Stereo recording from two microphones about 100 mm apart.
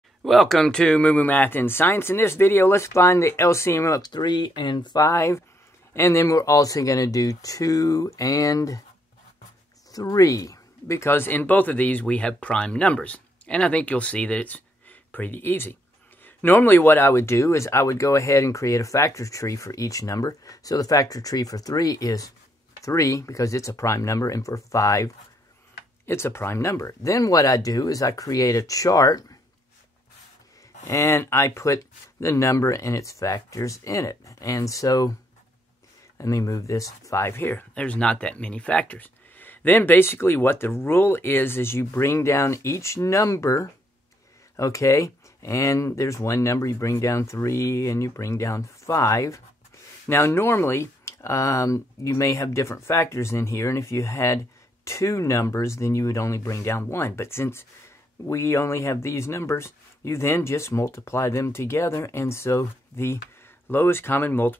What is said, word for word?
Welcome to Moo Moo Math and Science. In this video, let's find the L C M of three and five. And then we're also going to do two and three. Because in both of these, we have prime numbers. And I think you'll see that it's pretty easy. Normally, what I would do is I would go ahead and create a factor tree for each number. So the factor tree for three is three, because it's a prime number. And for five, it's a prime number. Then what I do is I create a chart. And I put the number and its factors in it. And so, let me move this five here. There's not that many factors. Then basically what the rule is, is you bring down each number, okay? And there's one number, you bring down three, and you bring down five. Now normally, um, you may have different factors in here, and if you had two numbers, then you would only bring down one. But since we only have these numbers, you then just multiply them together, and so the lowest common multiplier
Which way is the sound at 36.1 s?
35° left (ahead or behind).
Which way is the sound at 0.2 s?
Centre (ahead or behind).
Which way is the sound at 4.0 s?
45° left (ahead or behind).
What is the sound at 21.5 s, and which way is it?
Speech, 40° left (ahead or behind).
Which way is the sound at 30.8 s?
30° left (ahead or behind).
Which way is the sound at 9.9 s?
35° left (ahead or behind).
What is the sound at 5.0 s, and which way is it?
Speech, 30° left (ahead or behind).